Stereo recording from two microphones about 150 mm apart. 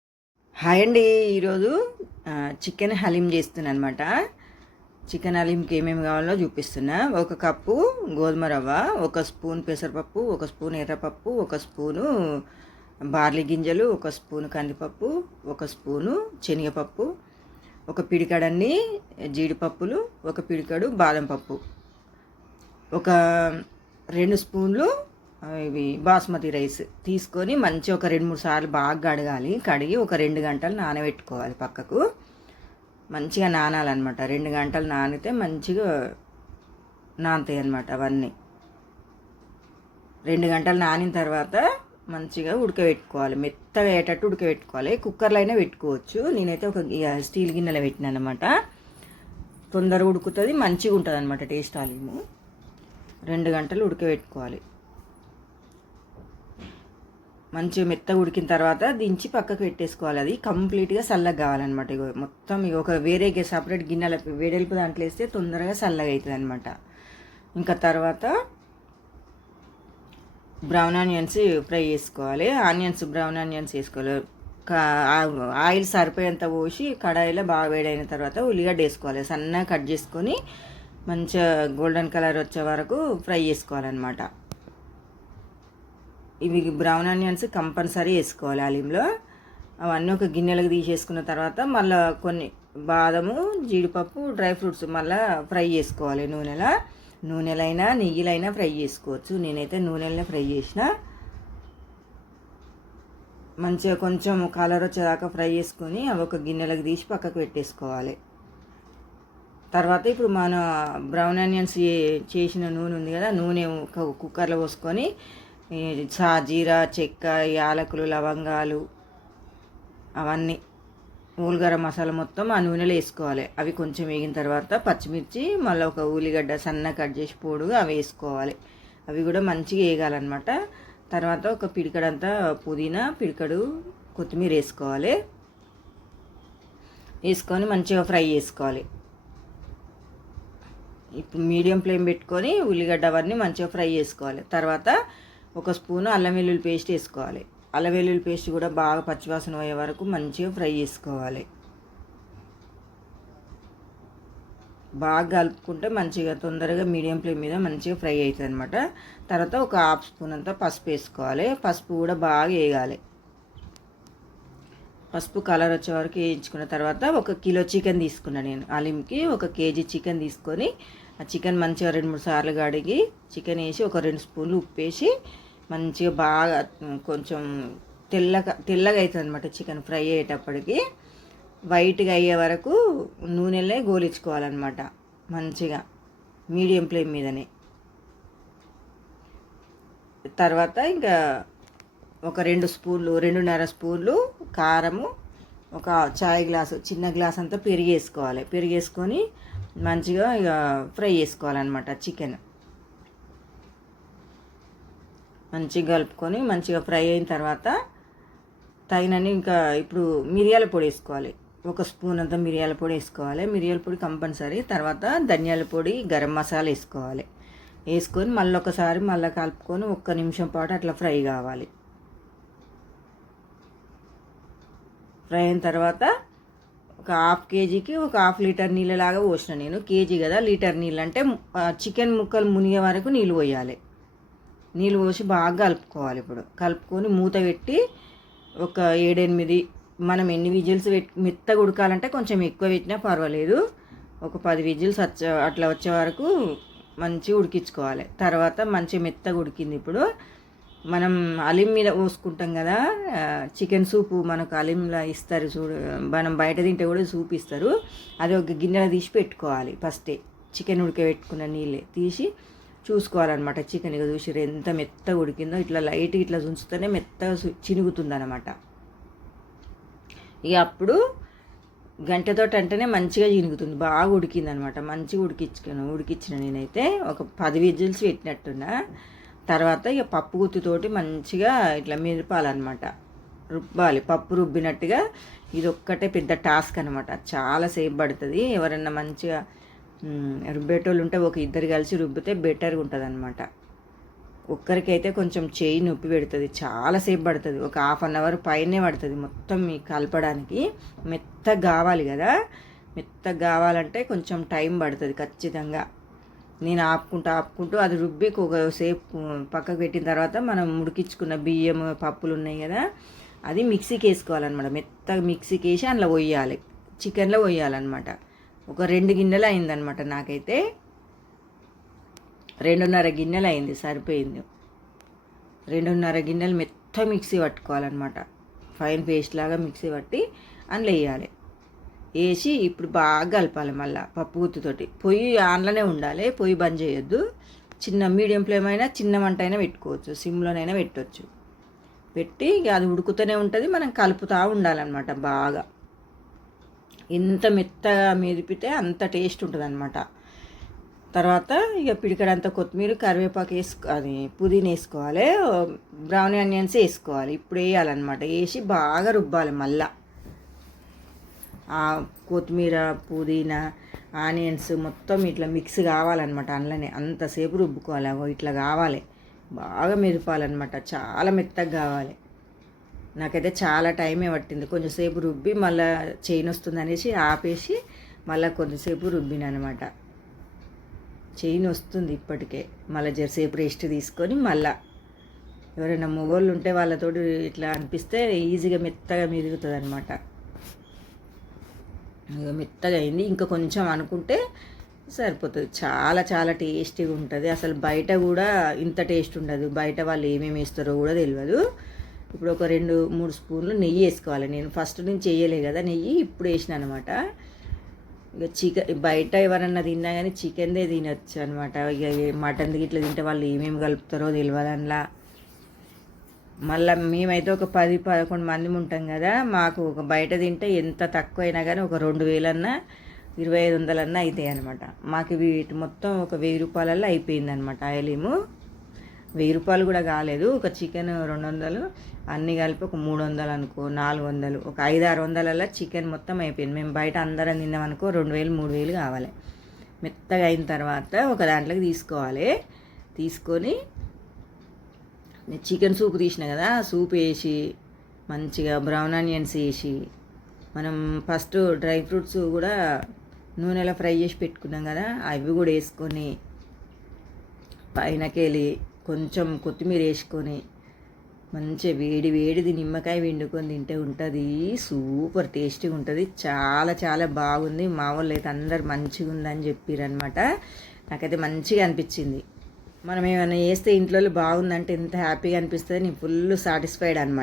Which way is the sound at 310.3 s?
10° left (ahead or behind).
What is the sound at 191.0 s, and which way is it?
A woman's voice, 10° left (ahead or behind).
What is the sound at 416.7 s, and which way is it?
Speech, 10° left (ahead or behind).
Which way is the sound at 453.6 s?
5° left (ahead or behind).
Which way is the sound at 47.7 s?
5° left (ahead or behind).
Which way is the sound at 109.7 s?
15° left (ahead or behind).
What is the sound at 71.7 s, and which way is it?
A woman's voice, 5° left (ahead or behind).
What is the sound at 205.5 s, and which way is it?
A woman's voice, 5° left (ahead or behind).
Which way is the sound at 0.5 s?
Centre (ahead or behind).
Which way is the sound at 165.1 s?
Centre (ahead or behind).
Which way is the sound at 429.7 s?
10° left (ahead or behind).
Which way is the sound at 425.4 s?
15° left (ahead or behind).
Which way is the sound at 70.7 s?
5° left (ahead or behind).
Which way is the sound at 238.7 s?
5° left (ahead or behind).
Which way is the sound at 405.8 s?
Centre (ahead or behind).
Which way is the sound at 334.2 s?
5° left (ahead or behind).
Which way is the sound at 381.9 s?
Centre (ahead or behind).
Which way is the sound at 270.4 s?
5° left (ahead or behind).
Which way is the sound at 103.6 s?
15° left (ahead or behind).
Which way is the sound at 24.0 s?
5° left (ahead or behind).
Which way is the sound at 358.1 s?
5° left (ahead or behind).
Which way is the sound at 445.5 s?
5° left (ahead or behind).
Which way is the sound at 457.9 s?
5° left (ahead or behind).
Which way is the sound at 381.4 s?
Centre (ahead or behind).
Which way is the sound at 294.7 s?
5° left (ahead or behind).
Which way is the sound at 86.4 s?
15° left (ahead or behind).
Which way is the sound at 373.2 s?
5° left (ahead or behind).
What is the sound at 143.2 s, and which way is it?
Speech, 5° left (ahead or behind).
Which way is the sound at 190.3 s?
10° left (ahead or behind).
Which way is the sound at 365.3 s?
15° left (ahead or behind).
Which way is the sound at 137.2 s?
5° left (ahead or behind).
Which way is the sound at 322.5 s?
5° left (ahead or behind).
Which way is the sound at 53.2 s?
5° left (ahead or behind).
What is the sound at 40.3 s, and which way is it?
Speech, 10° left (ahead or behind).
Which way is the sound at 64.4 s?
20° left (ahead or behind).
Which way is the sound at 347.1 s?
Centre (ahead or behind).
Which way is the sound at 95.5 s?
10° left (ahead or behind).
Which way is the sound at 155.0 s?
10° left (ahead or behind).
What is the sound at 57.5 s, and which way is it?
Speech, 5° left (ahead or behind).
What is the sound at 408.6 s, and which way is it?
Speech, 5° left (ahead or behind).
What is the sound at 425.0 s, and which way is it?
Speech, 5° left (ahead or behind).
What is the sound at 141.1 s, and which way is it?
Speech, centre (ahead or behind).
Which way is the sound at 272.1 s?
10° left (ahead or behind).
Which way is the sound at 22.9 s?
Centre (ahead or behind).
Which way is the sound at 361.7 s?
Centre (ahead or behind).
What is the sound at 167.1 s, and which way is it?
A woman's voice, 5° left (ahead or behind).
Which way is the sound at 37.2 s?
10° left (ahead or behind).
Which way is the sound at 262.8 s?
10° left (ahead or behind).